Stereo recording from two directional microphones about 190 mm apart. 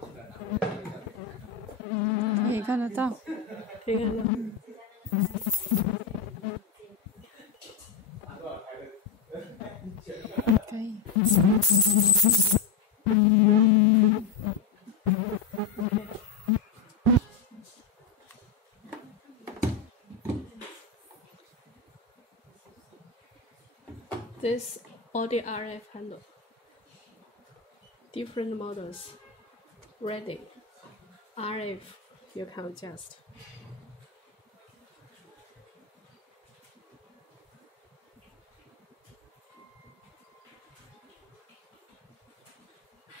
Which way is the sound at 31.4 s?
30° left (ahead or behind).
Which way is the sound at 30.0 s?
30° left (ahead or behind).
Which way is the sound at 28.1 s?
30° left (ahead or behind).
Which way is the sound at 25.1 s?
40° left (ahead or behind).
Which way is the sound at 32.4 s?
20° left (ahead or behind).